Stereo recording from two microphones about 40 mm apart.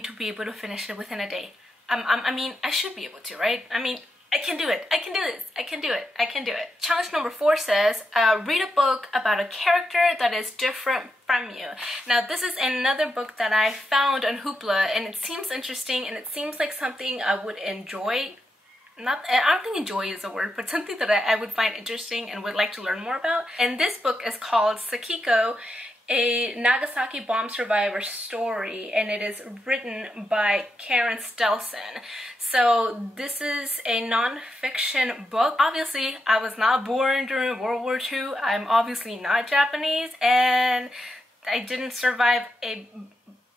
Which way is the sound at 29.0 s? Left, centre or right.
Right.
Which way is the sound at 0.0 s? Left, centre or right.
Centre.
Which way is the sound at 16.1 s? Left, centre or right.
Right.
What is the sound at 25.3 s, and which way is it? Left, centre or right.
Speech, right.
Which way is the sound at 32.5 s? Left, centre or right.
Right.